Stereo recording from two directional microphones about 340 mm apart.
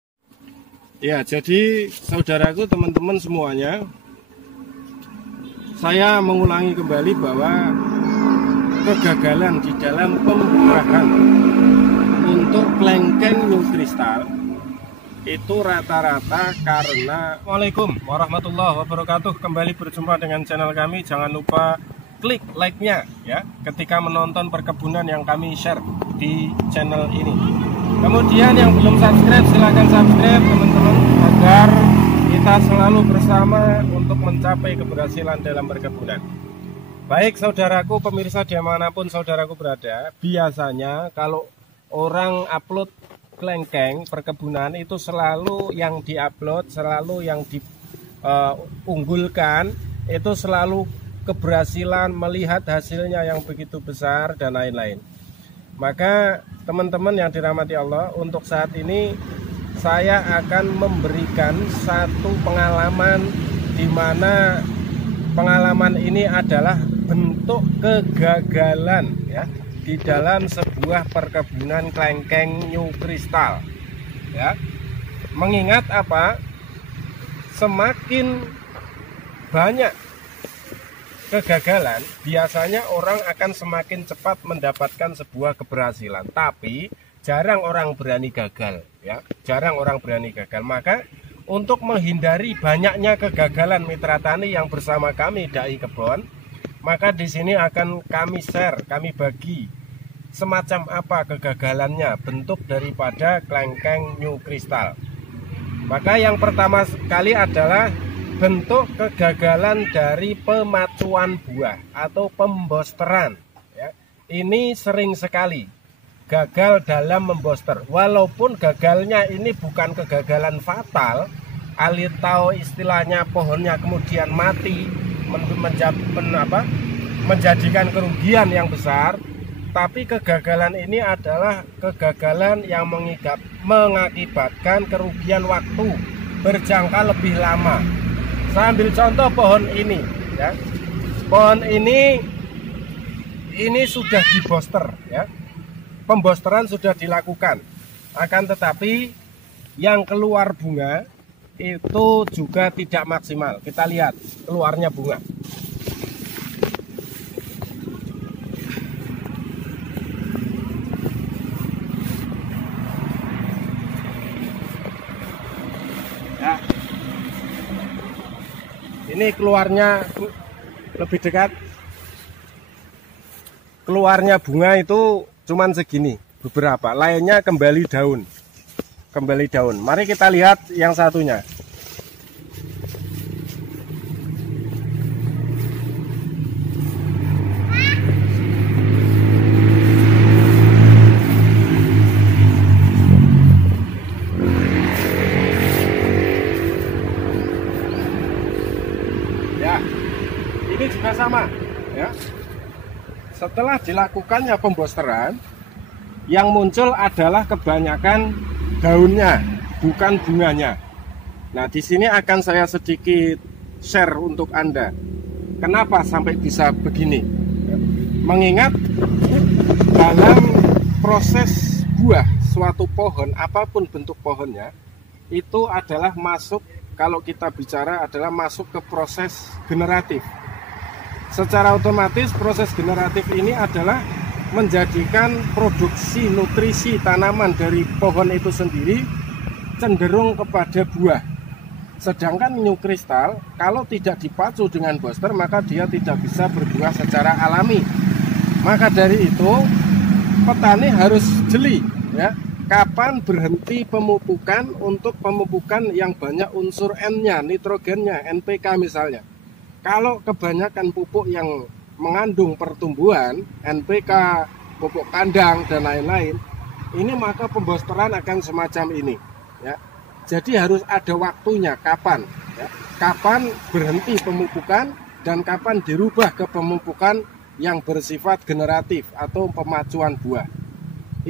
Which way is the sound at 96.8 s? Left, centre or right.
Centre.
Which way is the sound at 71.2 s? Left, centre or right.
Centre.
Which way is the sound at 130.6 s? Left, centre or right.
Centre.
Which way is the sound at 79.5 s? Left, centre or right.
Centre.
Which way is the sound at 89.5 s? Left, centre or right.
Centre.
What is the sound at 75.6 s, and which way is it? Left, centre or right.
Speech, centre.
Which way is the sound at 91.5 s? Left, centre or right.
Centre.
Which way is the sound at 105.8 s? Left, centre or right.
Centre.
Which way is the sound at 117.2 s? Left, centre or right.
Centre.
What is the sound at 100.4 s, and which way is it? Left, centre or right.
Speech, centre.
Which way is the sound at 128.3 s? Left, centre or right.
Centre.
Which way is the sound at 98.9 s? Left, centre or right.
Centre.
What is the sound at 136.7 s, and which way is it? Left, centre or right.
Speech, centre.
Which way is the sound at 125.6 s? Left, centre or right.
Centre.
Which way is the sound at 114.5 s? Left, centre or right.
Centre.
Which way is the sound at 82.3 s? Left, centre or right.
Centre.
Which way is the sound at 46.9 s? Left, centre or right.
Centre.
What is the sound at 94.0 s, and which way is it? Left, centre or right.
Speech, centre.